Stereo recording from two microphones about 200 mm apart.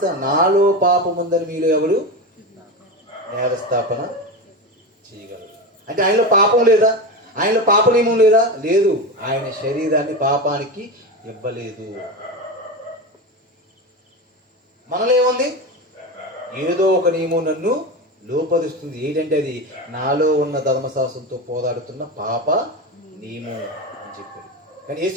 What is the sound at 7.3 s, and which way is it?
Speech, 45° right (ahead or behind).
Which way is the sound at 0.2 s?
45° right (ahead or behind).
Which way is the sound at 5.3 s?
45° right (ahead or behind).